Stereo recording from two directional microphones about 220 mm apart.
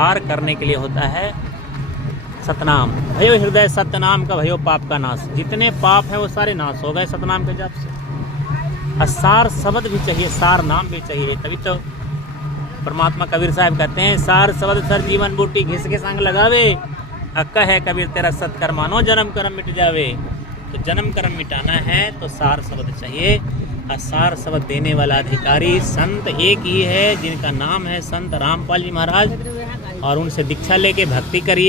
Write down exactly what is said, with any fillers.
पार करने के लिए होता है सतनाम। भयो हृदय सतनाम का भयो पाप का नाश। जितने पाप हैं वो सारे नाश हो गए सतनाम के जाप से। और सार शब्द भी चाहिए, सार नाम भी चाहिए। तभी तो परमात्मा कबीर साहब कहते हैं सार शब्द सर जीवन बूटी घिस के संग लगावे। अक्का है कबीर तेरा सत्कर्म मानो जन्म कर्म मिट जावे। तो जन्म कर्म मिटाना है तो सार शब्द चाहिए। और सार शब्द देने वाला अधिकारी संत एक ही है जिनका नाम है संत रामपाल जी महाराज। और उनसे दीक्षा लेके भक्ति करिए।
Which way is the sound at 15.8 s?
15° left (ahead or behind).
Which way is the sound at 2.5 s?
15° left (ahead or behind).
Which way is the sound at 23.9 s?
35° left (ahead or behind).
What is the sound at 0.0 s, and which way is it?
Speech, 15° left (ahead or behind).